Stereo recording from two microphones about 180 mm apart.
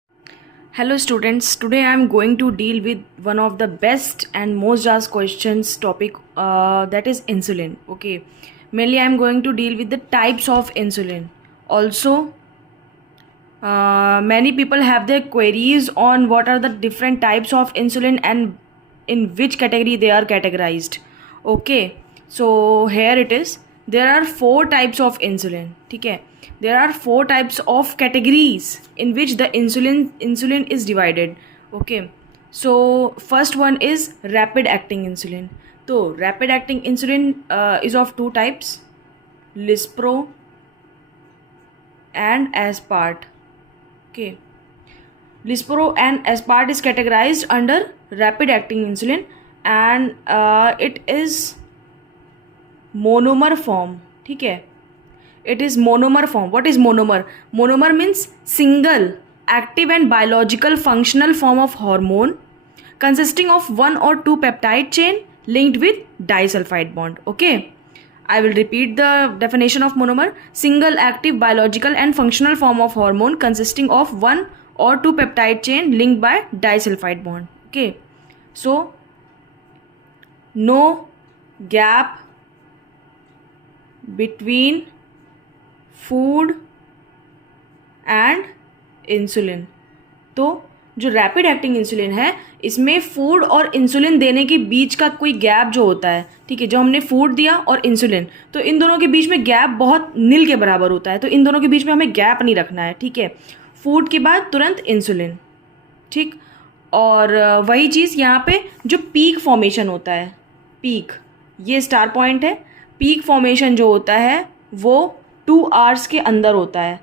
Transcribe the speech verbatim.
Hello students, today I am going to deal with one of the best and most asked questions topic uh, that is insulin. Okay, mainly I am going to deal with the types of insulin. Also, uh, many people have their queries on what are the different types of insulin and in which category they are categorized. Okay, so here it is. There are four types of insulin. Okay, there are four types of categories in which the insulin insulin is divided. Okay, so first one is rapid acting insulin. So rapid acting insulin uh, is of two types, Lispro and Aspart. Okay, Lispro and Aspart is categorized under rapid acting insulin, and uh, it is monomer form. Okay, it is monomer form. What is monomer? Monomer means single active and biological functional form of hormone consisting of one or two peptide chain linked with disulfide bond. Okay, I will repeat the definition of monomer. Single active biological and functional form of hormone consisting of one or two peptide chain linked by disulfide bond. Okay, so no gap between food and insulin. तो जो rapid acting insulin है इसमें food और insulin देने के बीच का कोई gap जो होता है, ठीक है, जो हमने फूड दिया और इंसुलिन, तो इन दोनों के बीच में गैप बहुत नील के बराबर होता है. तो इन दोनों के बीच में हमें गैप नहीं रखना है. ठीक है, फूड के बाद तुरंत इंसुलिन. ठीक, और वही चीज़ यहाँ पे जो पीक फॉर्मेशन होता है, पीक, ये स्टार पॉइंट है. पीक फॉर्मेशन जो होता है वो टू आवर्स के अंदर होता है.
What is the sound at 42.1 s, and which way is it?
A woman's voice, 50° right (ahead or behind).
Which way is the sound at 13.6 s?
55° right (ahead or behind).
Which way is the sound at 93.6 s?
45° right (ahead or behind).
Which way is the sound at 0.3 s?
65° right (ahead or behind).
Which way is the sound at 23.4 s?
55° right (ahead or behind).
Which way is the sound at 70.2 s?
55° right (ahead or behind).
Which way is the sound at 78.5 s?
45° right (ahead or behind).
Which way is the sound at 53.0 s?
40° right (ahead or behind).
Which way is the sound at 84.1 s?
45° right (ahead or behind).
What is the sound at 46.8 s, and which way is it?
Speech, 45° right (ahead or behind).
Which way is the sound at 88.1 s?
50° right (ahead or behind).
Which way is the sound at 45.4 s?
40° right (ahead or behind).